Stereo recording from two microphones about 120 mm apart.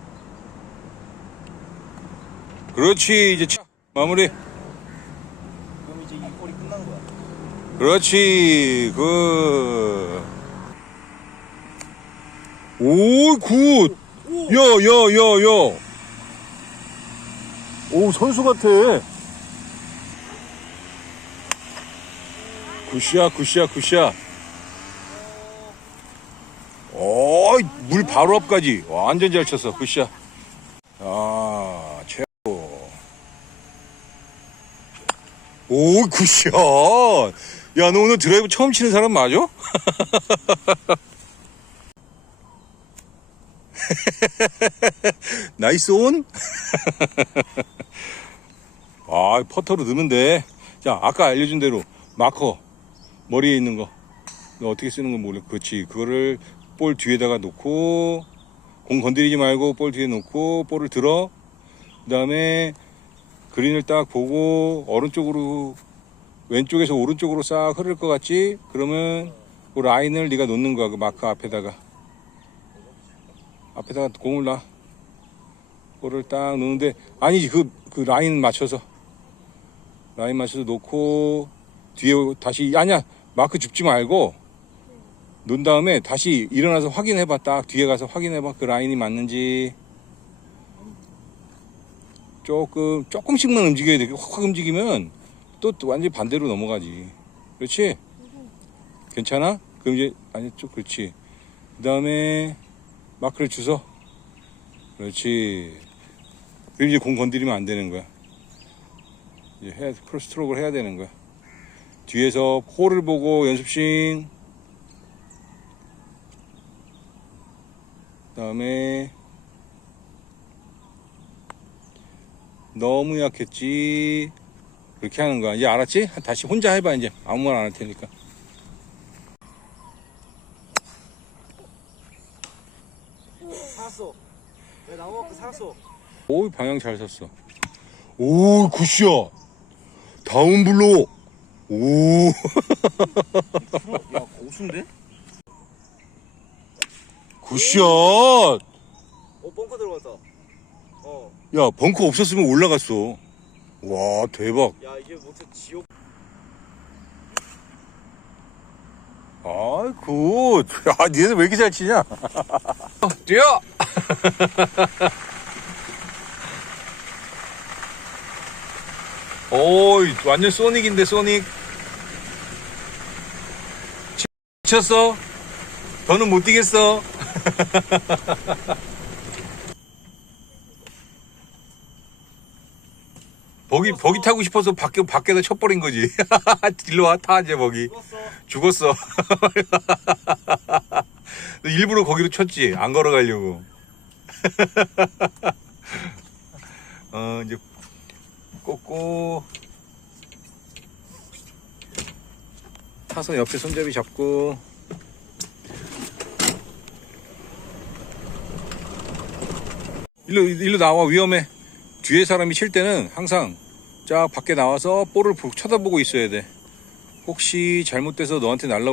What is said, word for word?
그렇지. 이제 마무리. 그럼 이제 이 홀이 끝난 거야. 그렇지. 굿. 오, 굿. 야, 야, 야, 야. 오, 선수 같아. 굿샷, 굿샷, 굿샷. 오, 물 바로 앞까지. 완전 잘 쳤어. 굿샷. 아, 최고. 오, 굿샷. 야, 너 오늘 드라이브 처음 치는 사람 맞아? 나이스 온? 아, 퍼터로 넣으면 돼. 자, 아까 알려준 대로 마커 머리에 있는 거 너 어떻게 쓰는 건 모르겠어. 그렇지. 그거를 볼 뒤에다가 놓고 공 건드리지 말고 볼 뒤에 놓고 볼을 들어. 그 다음에 그린을 딱 보고 오른쪽으로 왼쪽에서 오른쪽으로 싹 흐를 것 같지? 그러면 그 라인을 네가 놓는 거야. 그 마커 앞에다가 앞에다가 공을 놔. 볼을 딱 놓는데 아니지. 그, 그 라인 맞춰서 라인 맞춰서 놓고 뒤에 다시 아니야 마크 줍지 말고 놓은 다음에 다시 일어나서 확인해봐. 딱 뒤에 가서 확인해봐. 그 라인이 맞는지. 조금 조금씩만 움직여야 돼. 확 움직이면 또, 또 완전히 반대로 넘어가지. 그렇지? 괜찮아? 그럼 이제 아니 좀 그렇지. 그 다음에 마크를 주서. 그렇지. 그럼 이제 공 건드리면 안 되는 거야. 이제 해야, 크로스 스트로크를 해야 되는 거야. 뒤에서 홀을 보고 연습싱. 그 다음에 너무 약했지. 그렇게 하는 거야. 이제 알았지? 다시 혼자 해봐. 이제 아무 말 안 할 테니까. 살았어. 왜 나와갖고 살았어. 오, 방향 잘 섰어. 오, 굿샷. 다운블로. 오. 야, 고수인데? 굿샷. 어, 벙커 들어갔다. 어. 야, 벙커 없었으면 올라갔어. 와, 대박. 야, 이게 못해 지옥. 아이, 굿. 야, 니네들 왜 이렇게 잘 치냐? 뛰어! 오이, 완전 소닉인데, 소닉. 미쳤어? 더는 못 뛰겠어. 버기, 버기 타고 싶어서 밖에, 밖에다 쳐버린 거지. 일로 와, 타, 이제 버기. 죽었어. 죽었어. 너 일부러 거기로 쳤지? 안 걸어가려고. 어, 이제, 꽂고. 타서 옆에 손잡이 잡고. 일로, 일로 나와. 위험해. 뒤에 사람이 칠 때는 항상 쫙 밖에 나와서 볼을 쳐다보고 있어야 돼. 혹시 잘못돼서 너한테 날라올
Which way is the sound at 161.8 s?
15° right (ahead or behind).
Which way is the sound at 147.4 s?
25° right (ahead or behind).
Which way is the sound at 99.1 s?
40° right (ahead or behind).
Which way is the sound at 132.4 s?
15° right (ahead or behind).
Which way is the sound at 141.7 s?
40° right (ahead or behind).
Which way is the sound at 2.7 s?
20° right (ahead or behind).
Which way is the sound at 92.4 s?
40° right (ahead or behind).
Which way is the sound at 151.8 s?
35° right (ahead or behind).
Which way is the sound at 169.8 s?
5° right (ahead or behind).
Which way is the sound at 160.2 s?
30° right (ahead or behind).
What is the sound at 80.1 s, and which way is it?
A man's voice, 40° right (ahead or behind).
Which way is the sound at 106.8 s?
40° right (ahead or behind).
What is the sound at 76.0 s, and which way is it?
A man's voice, 35° right (ahead or behind).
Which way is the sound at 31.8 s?
10° right (ahead or behind).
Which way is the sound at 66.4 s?
40° right (ahead or behind).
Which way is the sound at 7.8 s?
15° right (ahead or behind).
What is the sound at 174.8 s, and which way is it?
Speech, 10° right (ahead or behind).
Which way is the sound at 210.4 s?
20° right (ahead or behind).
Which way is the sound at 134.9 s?
25° right (ahead or behind).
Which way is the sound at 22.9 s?
25° right (ahead or behind).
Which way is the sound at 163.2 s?
15° right (ahead or behind).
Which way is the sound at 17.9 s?
25° right (ahead or behind).